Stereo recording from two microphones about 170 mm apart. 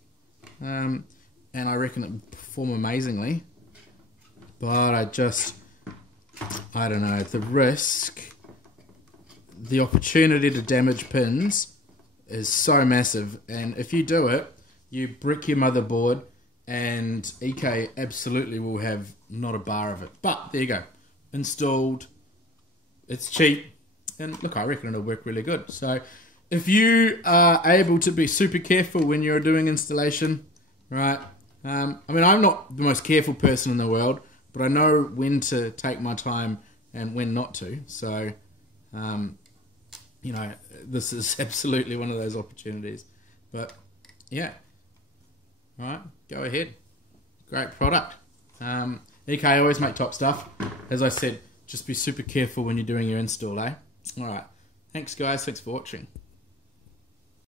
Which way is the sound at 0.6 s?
50° left (ahead or behind).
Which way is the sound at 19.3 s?
50° left (ahead or behind).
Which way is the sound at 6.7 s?
55° left (ahead or behind).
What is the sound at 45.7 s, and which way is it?
Speech, 50° left (ahead or behind).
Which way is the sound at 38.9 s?
50° left (ahead or behind).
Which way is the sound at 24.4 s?
50° left (ahead or behind).